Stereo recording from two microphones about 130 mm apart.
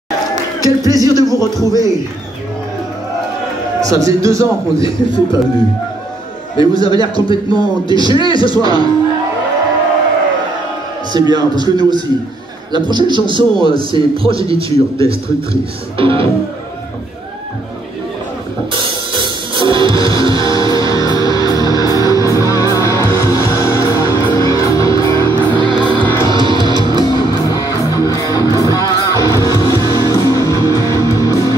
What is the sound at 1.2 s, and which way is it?
Speech, 30° left (ahead or behind).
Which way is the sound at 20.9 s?
30° left (ahead or behind).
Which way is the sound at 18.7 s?
40° right (ahead or behind).